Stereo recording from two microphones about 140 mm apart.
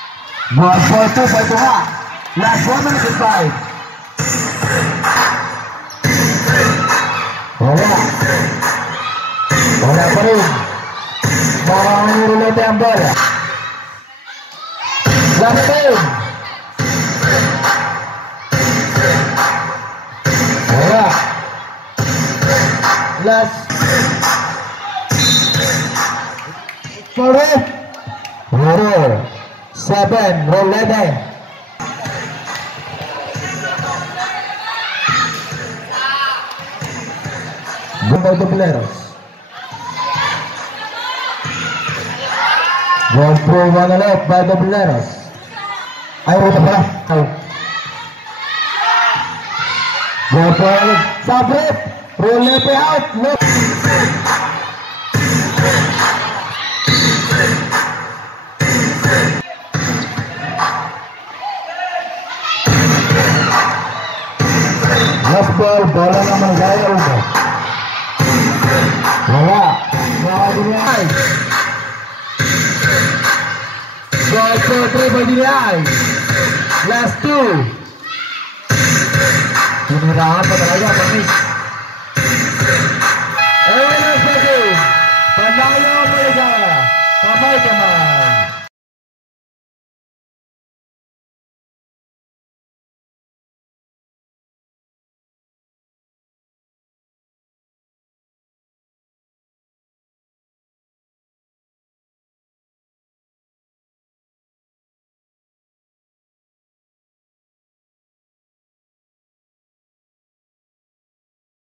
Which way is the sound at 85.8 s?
65° left (ahead or behind).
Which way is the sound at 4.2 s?
15° right (ahead or behind).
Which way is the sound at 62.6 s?
15° right (ahead or behind).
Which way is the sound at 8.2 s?
20° left (ahead or behind).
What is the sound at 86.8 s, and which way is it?
Music, 50° left (ahead or behind).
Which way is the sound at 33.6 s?
Centre (ahead or behind).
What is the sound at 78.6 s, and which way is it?
Music, 25° right (ahead or behind).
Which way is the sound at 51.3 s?
25° left (ahead or behind).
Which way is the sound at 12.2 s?
20° left (ahead or behind).